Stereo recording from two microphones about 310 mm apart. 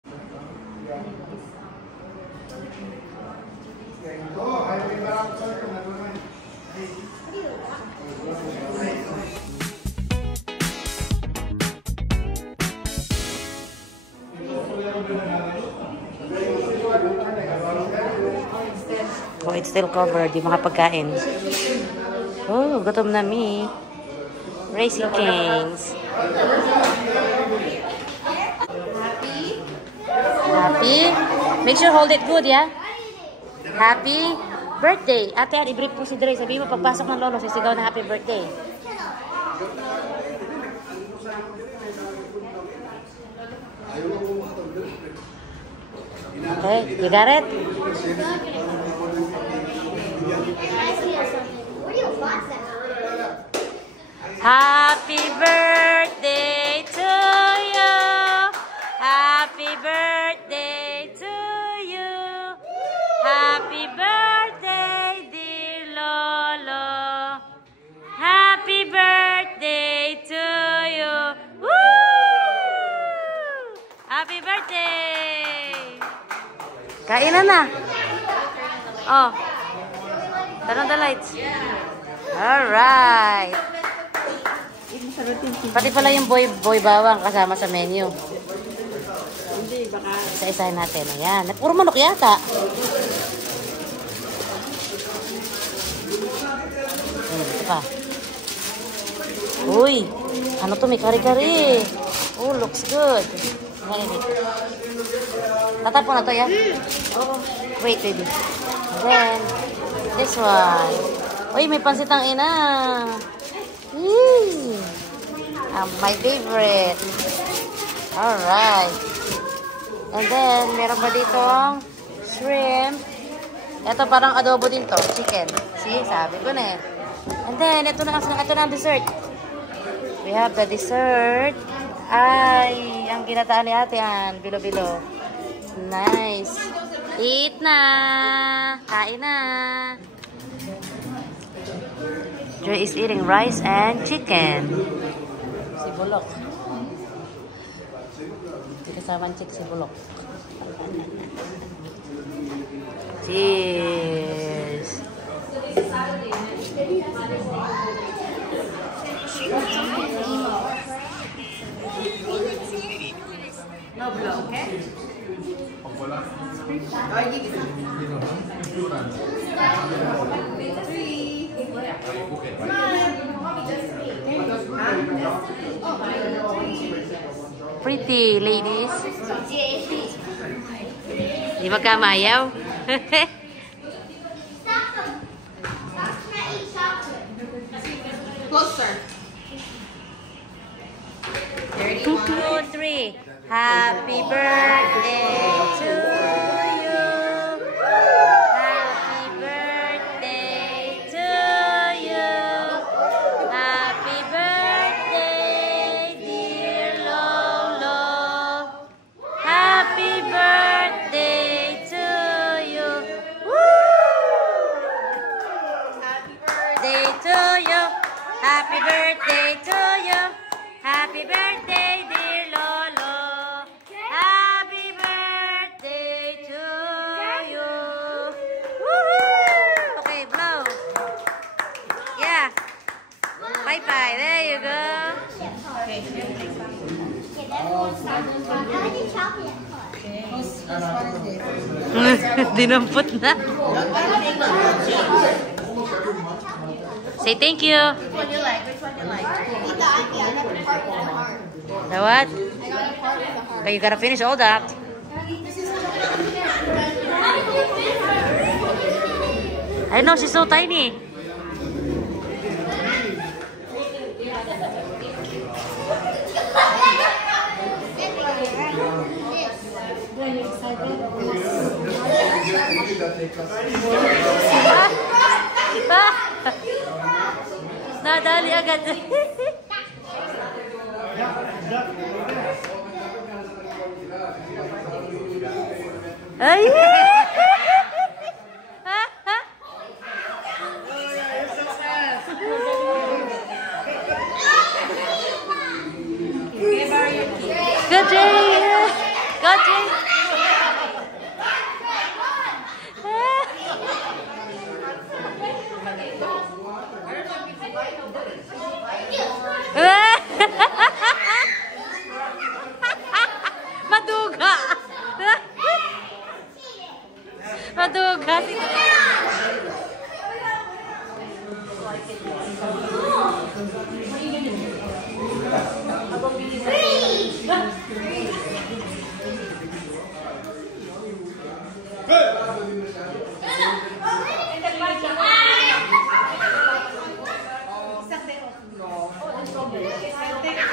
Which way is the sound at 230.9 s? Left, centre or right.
Left.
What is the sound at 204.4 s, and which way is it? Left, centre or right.
Child singing, centre.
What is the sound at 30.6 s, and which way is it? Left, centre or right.
A woman's voice, centre.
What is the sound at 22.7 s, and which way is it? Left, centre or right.
A woman's voice, centre.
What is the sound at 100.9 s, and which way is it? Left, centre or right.
A woman's voice, centre.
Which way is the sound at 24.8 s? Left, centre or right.
Centre.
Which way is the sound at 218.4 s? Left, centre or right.
Centre.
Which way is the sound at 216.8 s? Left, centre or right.
Centre.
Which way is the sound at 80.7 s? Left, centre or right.
Centre.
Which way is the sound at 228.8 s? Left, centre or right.
Centre.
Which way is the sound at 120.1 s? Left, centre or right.
Centre.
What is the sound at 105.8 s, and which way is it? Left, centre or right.
A woman's voice, centre.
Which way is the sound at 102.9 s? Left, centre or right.
Centre.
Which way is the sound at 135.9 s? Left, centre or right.
Centre.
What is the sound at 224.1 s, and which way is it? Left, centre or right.
Child singing, centre.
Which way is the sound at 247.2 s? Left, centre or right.
Centre.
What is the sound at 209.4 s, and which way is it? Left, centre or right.
Child singing, centre.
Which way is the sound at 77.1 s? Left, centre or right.
Centre.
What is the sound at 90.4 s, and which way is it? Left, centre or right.
Speech, centre.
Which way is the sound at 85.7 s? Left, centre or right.
Centre.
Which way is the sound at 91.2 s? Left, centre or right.
Centre.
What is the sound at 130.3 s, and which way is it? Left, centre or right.
A woman's voice, centre.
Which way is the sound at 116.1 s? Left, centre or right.
Centre.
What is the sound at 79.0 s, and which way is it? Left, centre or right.
A child's voice, centre.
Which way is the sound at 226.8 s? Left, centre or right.
Centre.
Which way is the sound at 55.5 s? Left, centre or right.
Centre.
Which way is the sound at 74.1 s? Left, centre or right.
Centre.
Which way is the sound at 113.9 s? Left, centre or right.
Centre.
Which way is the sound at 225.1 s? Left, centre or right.
Centre.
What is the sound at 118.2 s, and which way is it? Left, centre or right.
A woman's voice, centre.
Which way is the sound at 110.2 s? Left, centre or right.
Centre.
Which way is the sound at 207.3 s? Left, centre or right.
Centre.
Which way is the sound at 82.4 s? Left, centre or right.
Centre.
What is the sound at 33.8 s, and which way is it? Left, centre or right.
A woman's voice, centre.